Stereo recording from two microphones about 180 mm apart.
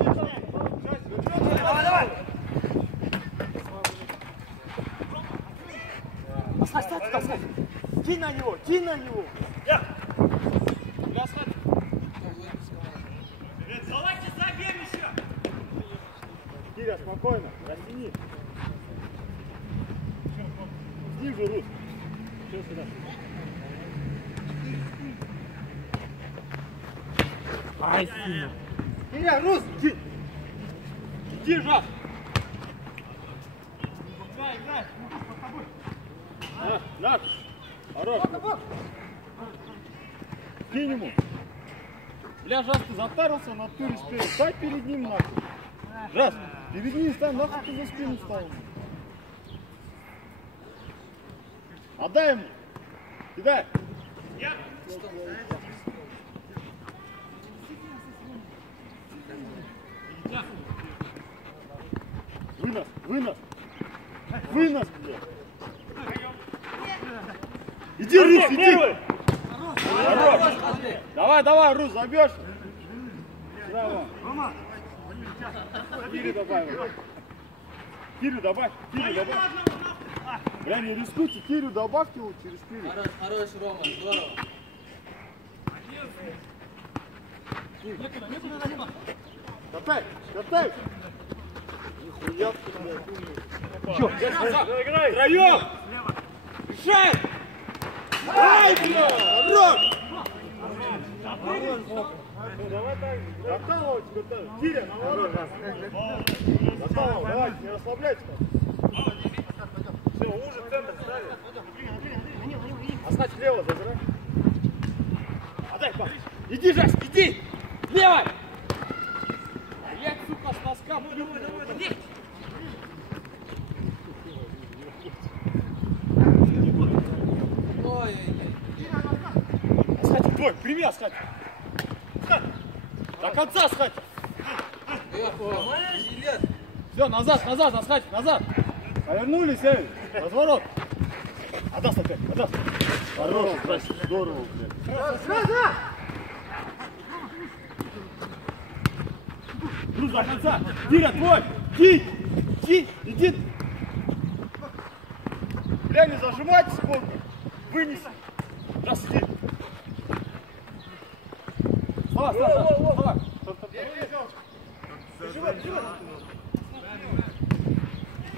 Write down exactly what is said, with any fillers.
Поставь, ставь, поставь. Кинь на него, кинь на него. Давайте забьем еще. Киря, спокойно, растяни. Ниже, Рус. Все сюда. Ай, сильно. Киря, Рус, иди. Иди, Жак. Играй, играй. На, на. Хорош. Кинь ему. Бля, Жас, ты затарился на туре спереди. Стай перед ним, нахуй. Жас, перед ним стай, нахуй ты за спину встал. Отдай ему. Кидай. Я. Вынос, вынос. Вынос, блядь. Иди, Рус, иди. Хорош. Давай, давай, Рус, забьешь. Браво. Кирю добавь. Кирю добавь, Кирю добавь. Бля, не рискуйте, Кирю добавьте его через Кирю. Хорош, хорош, Рома, здорово. Катай, катай. Нихуя ты, блядь. Чё? Играй. Троём. Решай. Ай, бля, хорош. Давай так. Закалывать, готовь. Киря, наоборот. Закалывать, давайте, не расслабляйтесь. Все, уже центр ставим. Оставь слева, забирай. Отдай, пап. Иди, Жас, иди. Левой. Блядь, сука, с носка. Давай, давай, давай. Ой-ой-ой. Асхат, бой, прими, Асхат. Асхат. До конца, Асхат. Все, назад, назад, Асхат, назад. Повернулись, эй. Разворот. Отдаст опять, отдаст. Хорош, здорово, блядь. Сразу! Груз до конца. Киря, твой. Иди, иди, иди. Бля, не зажимайтесь, сколько. Вынеси. Раз, иди. Вставай, вставай, вставай. Вставай.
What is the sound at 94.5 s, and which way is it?
A man's voice, 60° right (ahead or behind).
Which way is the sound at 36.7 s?
50° right (ahead or behind).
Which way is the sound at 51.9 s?
50° right (ahead or behind).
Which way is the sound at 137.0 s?
25° right (ahead or behind).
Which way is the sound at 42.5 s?
30° right (ahead or behind).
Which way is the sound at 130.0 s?
55° right (ahead or behind).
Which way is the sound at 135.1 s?
55° left (ahead or behind).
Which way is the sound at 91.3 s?
20° right (ahead or behind).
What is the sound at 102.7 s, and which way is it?
Speech, 55° right (ahead or behind).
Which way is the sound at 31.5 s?
45° right (ahead or behind).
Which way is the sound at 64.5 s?
40° right (ahead or behind).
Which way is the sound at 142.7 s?
30° right (ahead or behind).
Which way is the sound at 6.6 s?
20° right (ahead or behind).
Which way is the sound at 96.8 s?
30° right (ahead or behind).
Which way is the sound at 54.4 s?
50° left (ahead or behind).